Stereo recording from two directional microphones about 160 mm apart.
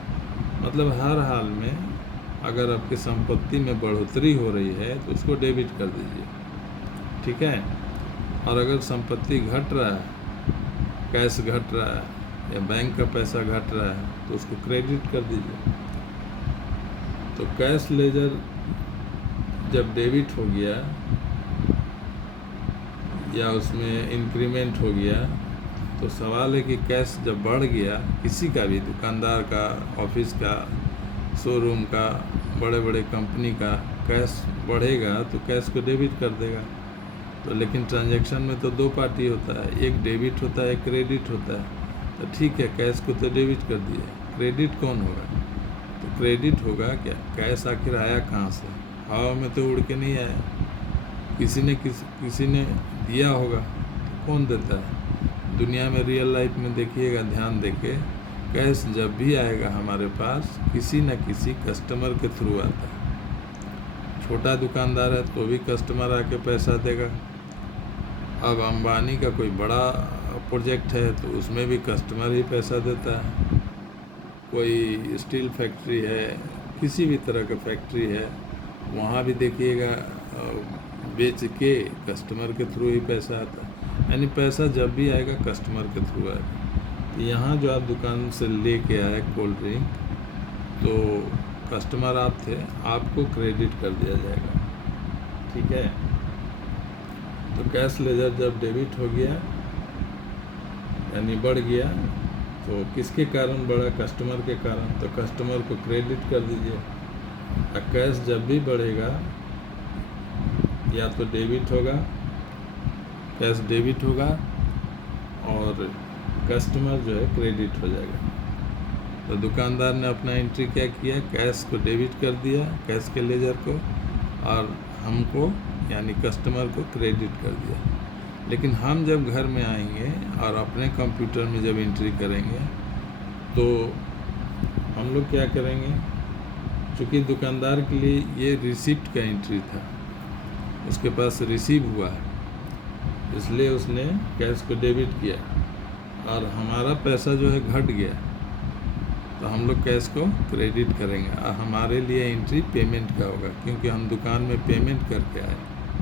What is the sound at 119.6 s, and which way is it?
Speech, 60° left (ahead or behind).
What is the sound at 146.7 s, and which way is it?
Speech, 60° left (ahead or behind).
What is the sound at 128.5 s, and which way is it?
Speech, 60° left (ahead or behind).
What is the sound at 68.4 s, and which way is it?
Speech, 55° left (ahead or behind).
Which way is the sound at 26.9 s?
65° left (ahead or behind).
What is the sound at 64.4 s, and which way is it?
Speech, 55° left (ahead or behind).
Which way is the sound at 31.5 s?
60° left (ahead or behind).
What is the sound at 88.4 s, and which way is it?
Speech, 60° left (ahead or behind).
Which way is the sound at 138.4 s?
60° left (ahead or behind).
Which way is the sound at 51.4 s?
60° left (ahead or behind).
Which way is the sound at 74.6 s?
60° left (ahead or behind).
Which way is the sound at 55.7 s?
65° left (ahead or behind).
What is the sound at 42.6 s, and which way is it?
Speech, 60° left (ahead or behind).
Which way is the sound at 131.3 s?
65° left (ahead or behind).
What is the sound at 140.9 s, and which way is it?
Speech, 60° left (ahead or behind).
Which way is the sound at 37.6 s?
60° left (ahead or behind).